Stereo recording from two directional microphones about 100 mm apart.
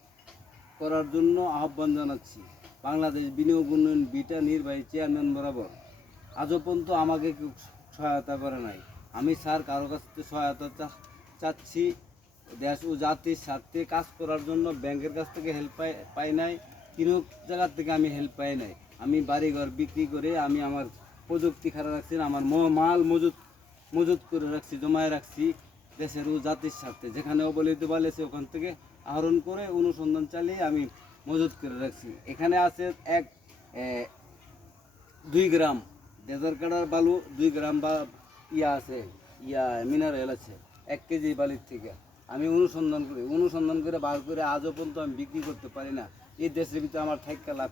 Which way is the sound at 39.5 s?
Centre (ahead or behind).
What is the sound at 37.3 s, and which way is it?
A man's voice, 15° right (ahead or behind).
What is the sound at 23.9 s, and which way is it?
A man's voice, 10° right (ahead or behind).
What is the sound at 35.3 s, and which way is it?
A man's voice, 10° right (ahead or behind).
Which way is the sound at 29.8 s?
5° right (ahead or behind).